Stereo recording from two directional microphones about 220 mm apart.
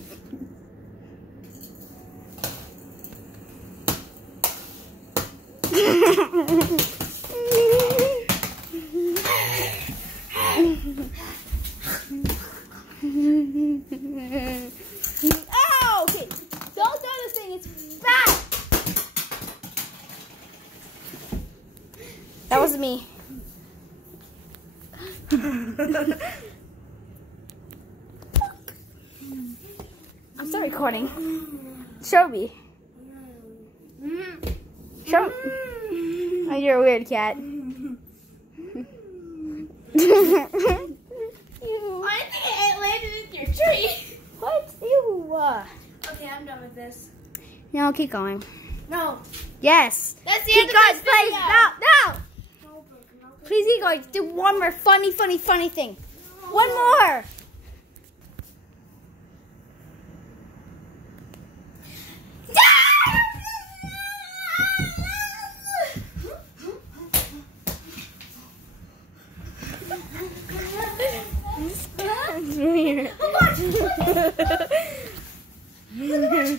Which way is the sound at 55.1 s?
40° left (ahead or behind).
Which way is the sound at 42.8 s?
10° left (ahead or behind).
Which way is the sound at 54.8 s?
25° left (ahead or behind).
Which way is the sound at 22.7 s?
5° left (ahead or behind).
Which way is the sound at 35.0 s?
5° right (ahead or behind).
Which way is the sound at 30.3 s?
20° left (ahead or behind).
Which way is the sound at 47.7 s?
10° left (ahead or behind).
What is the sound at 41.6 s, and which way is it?
Giggle, 15° left (ahead or behind).